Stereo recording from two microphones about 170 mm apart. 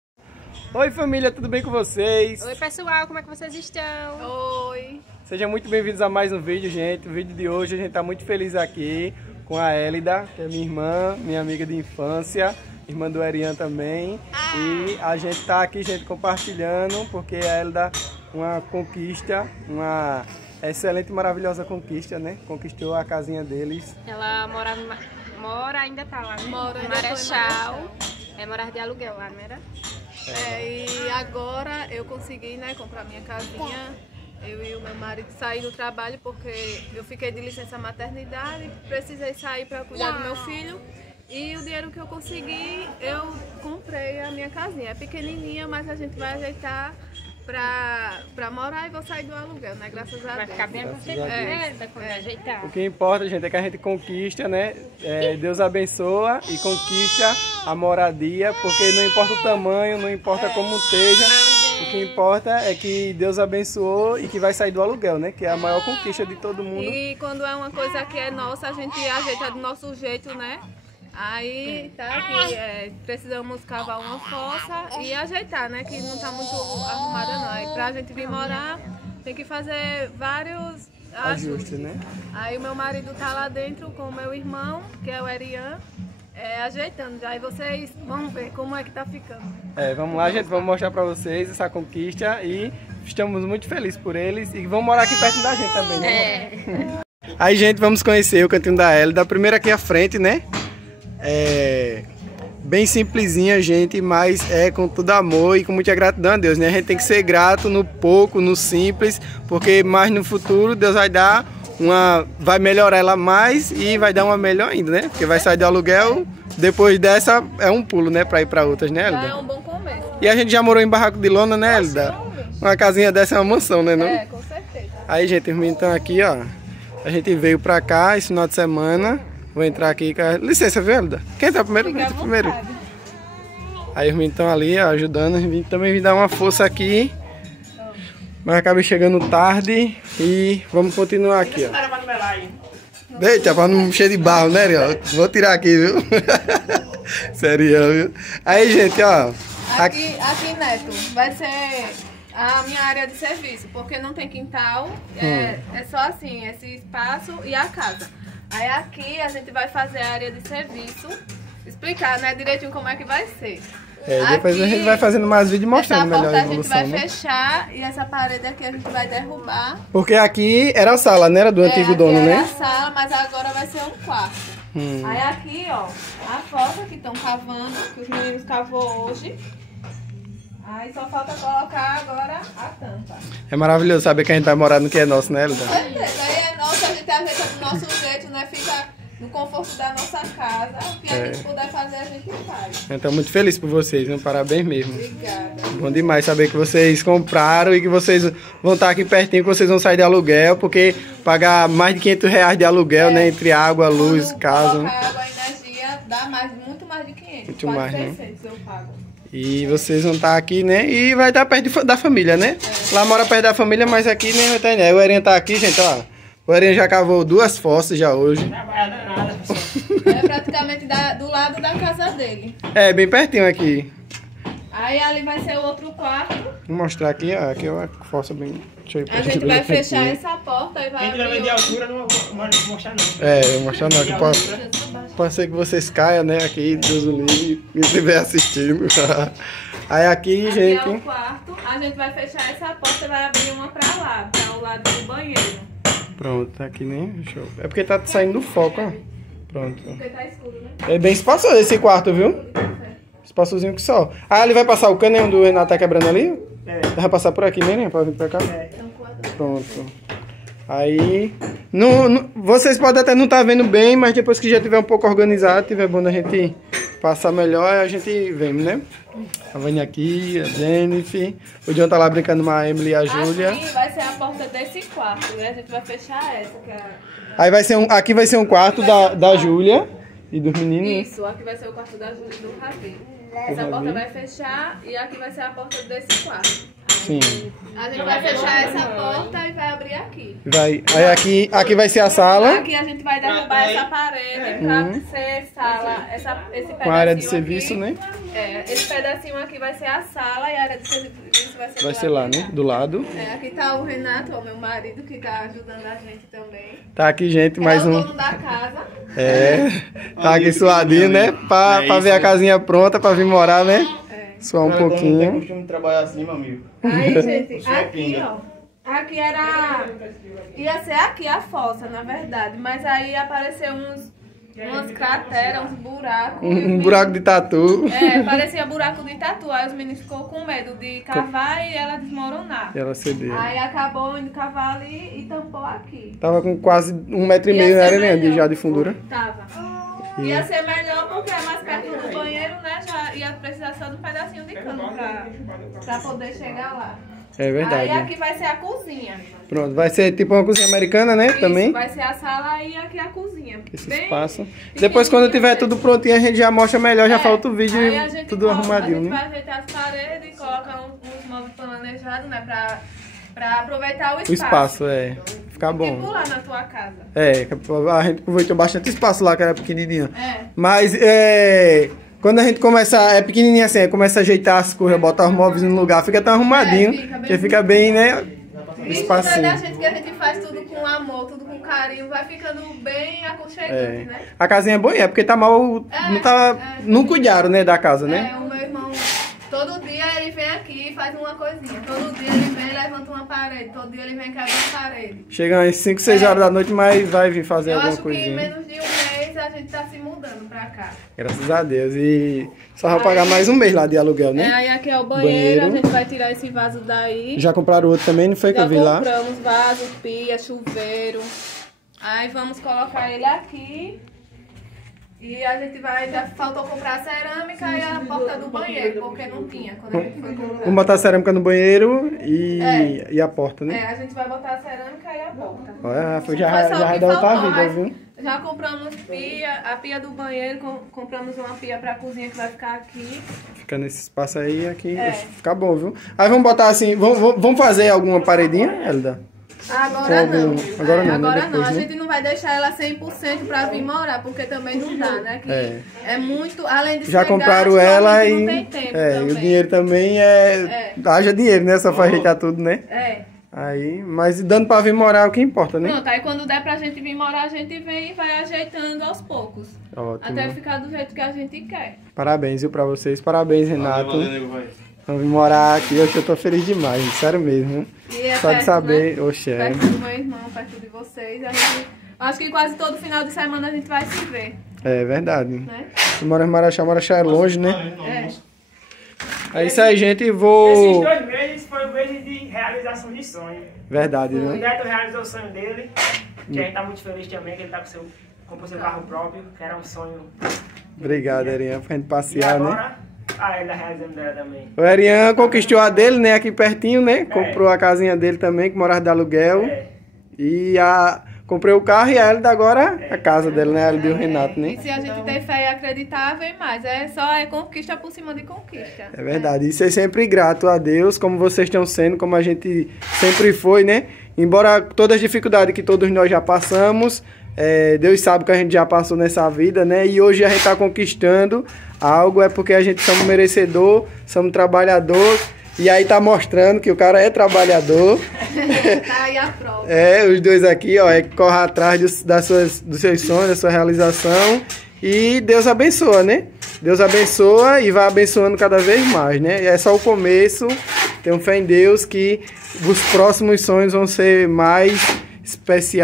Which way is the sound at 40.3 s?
Centre (ahead or behind).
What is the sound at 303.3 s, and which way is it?
A woman's voice, 90° left.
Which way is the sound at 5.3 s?
10° right (ahead or behind).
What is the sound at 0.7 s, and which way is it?
A man's voice, 10° right (ahead or behind).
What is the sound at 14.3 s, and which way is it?
Speech, 25° left (ahead or behind).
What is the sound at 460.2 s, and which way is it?
A woman's voice, 85° right.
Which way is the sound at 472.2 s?
20° right (ahead or behind).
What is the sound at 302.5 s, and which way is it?
Speech, 5° left (ahead or behind).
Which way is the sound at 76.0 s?
35° left (ahead or behind).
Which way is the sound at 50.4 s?
20° left (ahead or behind).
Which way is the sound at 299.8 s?
40° left (ahead or behind).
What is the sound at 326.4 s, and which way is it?
A woman's voice, centre (ahead or behind).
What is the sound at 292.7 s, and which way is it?
A woman's voice, 45° left (ahead or behind).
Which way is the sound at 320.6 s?
15° right (ahead or behind).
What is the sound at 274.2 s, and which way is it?
Speech, 35° right (ahead or behind).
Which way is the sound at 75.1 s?
5° left (ahead or behind).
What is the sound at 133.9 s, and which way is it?
Speech, centre (ahead or behind).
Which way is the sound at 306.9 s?
10° left (ahead or behind).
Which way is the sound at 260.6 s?
10° left (ahead or behind).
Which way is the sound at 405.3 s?
35° left (ahead or behind).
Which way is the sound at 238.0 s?
5° right (ahead or behind).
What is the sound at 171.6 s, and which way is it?
A woman's voice, 25° left (ahead or behind).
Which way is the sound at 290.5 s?
5° left (ahead or behind).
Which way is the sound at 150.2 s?
35° left (ahead or behind).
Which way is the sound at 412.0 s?
90° left.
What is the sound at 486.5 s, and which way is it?
Speech, 25° left (ahead or behind).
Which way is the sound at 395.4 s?
10° left (ahead or behind).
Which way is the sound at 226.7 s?
Centre (ahead or behind).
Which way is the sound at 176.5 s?
30° left (ahead or behind).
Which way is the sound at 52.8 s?
5° right (ahead or behind).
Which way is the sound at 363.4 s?
10° left (ahead or behind).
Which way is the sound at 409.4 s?
40° left (ahead or behind).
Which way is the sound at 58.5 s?
45° left (ahead or behind).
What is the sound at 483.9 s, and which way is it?
A man's voice, 5° left (ahead or behind).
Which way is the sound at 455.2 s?
10° left (ahead or behind).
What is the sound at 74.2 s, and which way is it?
Speech, 20° left (ahead or behind).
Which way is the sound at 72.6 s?
Centre (ahead or behind).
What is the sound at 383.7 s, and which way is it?
Speech, 10° left (ahead or behind).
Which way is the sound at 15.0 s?
15° right (ahead or behind).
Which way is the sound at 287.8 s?
30° right (ahead or behind).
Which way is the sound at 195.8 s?
5° left (ahead or behind).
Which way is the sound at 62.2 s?
20° right (ahead or behind).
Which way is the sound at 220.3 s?
60° left (ahead or behind).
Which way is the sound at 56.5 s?
45° left (ahead or behind).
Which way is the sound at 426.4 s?
35° left (ahead or behind).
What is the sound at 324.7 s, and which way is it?
A woman's voice, 10° right (ahead or behind).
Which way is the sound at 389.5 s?
15° left (ahead or behind).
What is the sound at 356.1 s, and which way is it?
A man's voice, 20° left (ahead or behind).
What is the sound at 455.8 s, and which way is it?
A woman's voice, 55° right (ahead or behind).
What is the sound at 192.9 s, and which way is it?
Speech, 5° left (ahead or behind).